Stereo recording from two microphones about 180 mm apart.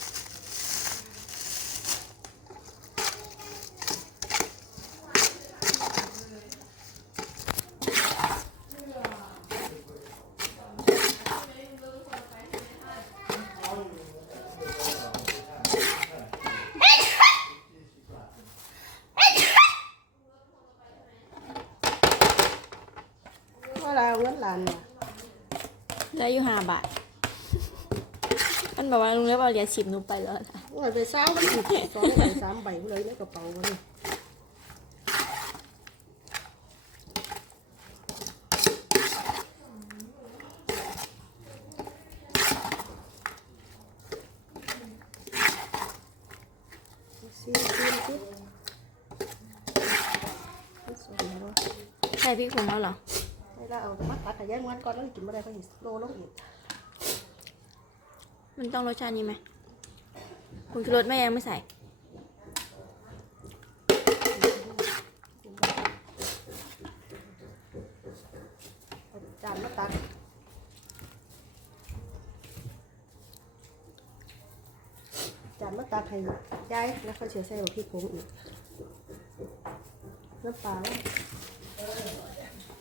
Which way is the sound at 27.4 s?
20° left (ahead or behind).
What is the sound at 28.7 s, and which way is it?
A woman's voice, 30° left (ahead or behind).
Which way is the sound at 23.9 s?
30° right (ahead or behind).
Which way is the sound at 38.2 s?
20° right (ahead or behind).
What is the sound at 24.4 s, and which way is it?
Speech, 30° right (ahead or behind).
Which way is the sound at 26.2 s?
25° left (ahead or behind).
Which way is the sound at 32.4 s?
35° right (ahead or behind).